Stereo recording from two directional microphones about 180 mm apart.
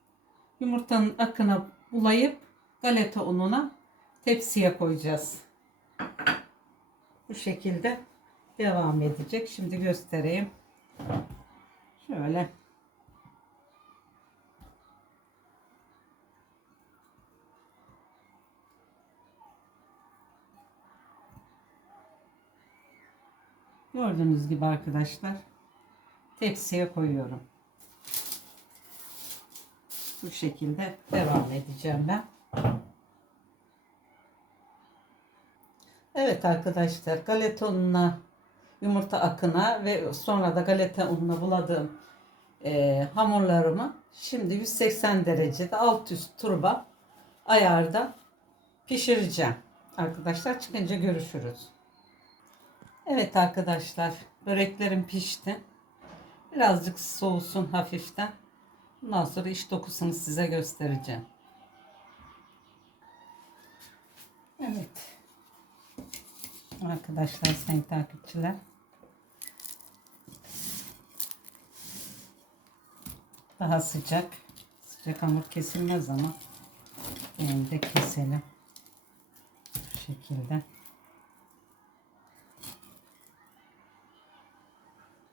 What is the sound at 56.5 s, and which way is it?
Speech, 30° left (ahead or behind).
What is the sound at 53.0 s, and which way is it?
Speech, 15° left (ahead or behind).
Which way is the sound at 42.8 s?
25° left (ahead or behind).